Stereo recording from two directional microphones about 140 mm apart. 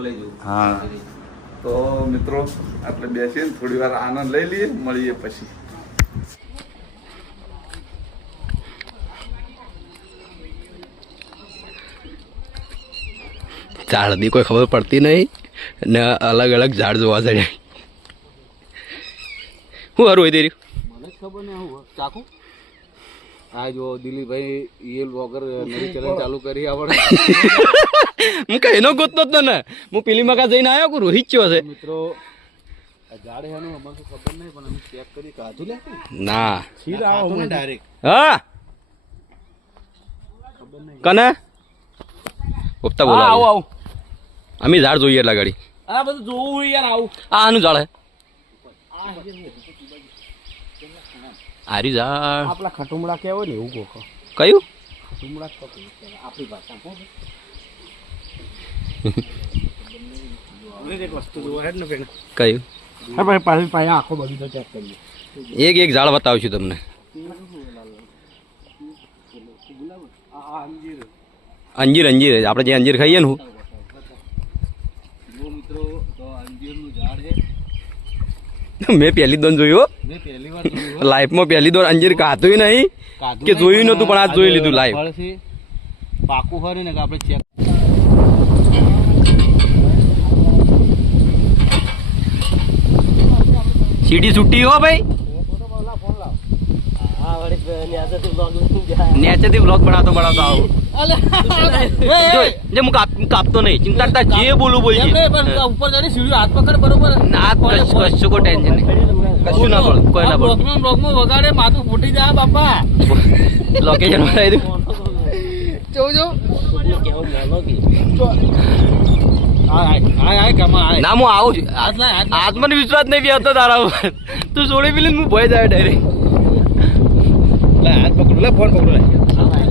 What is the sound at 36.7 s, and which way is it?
Speech, 90° right.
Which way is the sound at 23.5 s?
25° left (ahead or behind).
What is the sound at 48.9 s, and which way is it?
Bird, 60° right (ahead or behind).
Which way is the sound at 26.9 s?
5° right (ahead or behind).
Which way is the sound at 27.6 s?
Centre (ahead or behind).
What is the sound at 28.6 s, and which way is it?
Speech, centre (ahead or behind).